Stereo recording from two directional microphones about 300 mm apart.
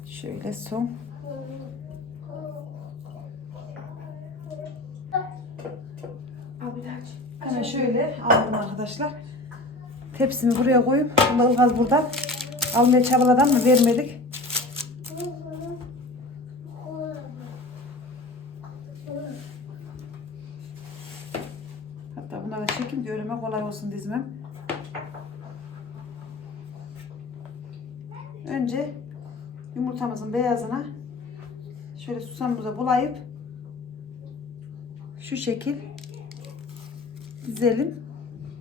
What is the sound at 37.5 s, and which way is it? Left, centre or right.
A woman's voice, centre.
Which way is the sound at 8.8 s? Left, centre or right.
Centre.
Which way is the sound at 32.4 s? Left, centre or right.
Centre.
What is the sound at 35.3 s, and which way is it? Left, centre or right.
A woman's voice, centre.